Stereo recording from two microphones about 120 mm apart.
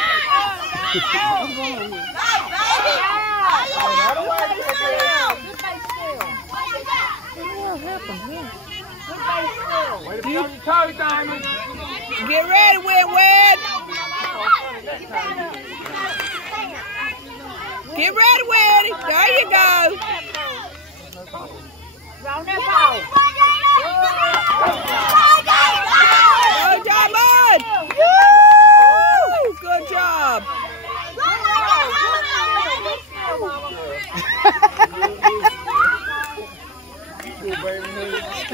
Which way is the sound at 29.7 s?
60° right (ahead or behind).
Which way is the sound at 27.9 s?
25° right (ahead or behind).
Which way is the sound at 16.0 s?
10° right (ahead or behind).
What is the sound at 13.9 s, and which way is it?
Run, 5° right (ahead or behind).